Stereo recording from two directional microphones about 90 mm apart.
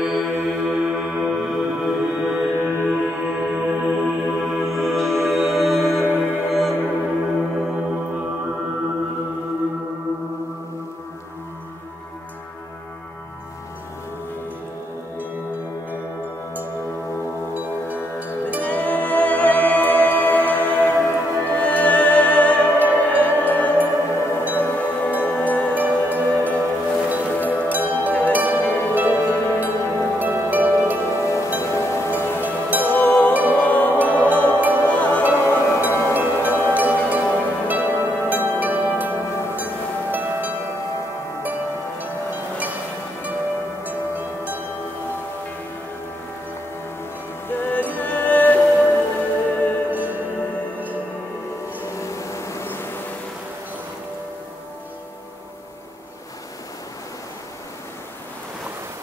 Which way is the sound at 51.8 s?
35° left (ahead or behind).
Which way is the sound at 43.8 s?
20° right (ahead or behind).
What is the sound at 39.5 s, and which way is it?
Music, 20° right (ahead or behind).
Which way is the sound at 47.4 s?
20° left (ahead or behind).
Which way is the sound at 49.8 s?
20° right (ahead or behind).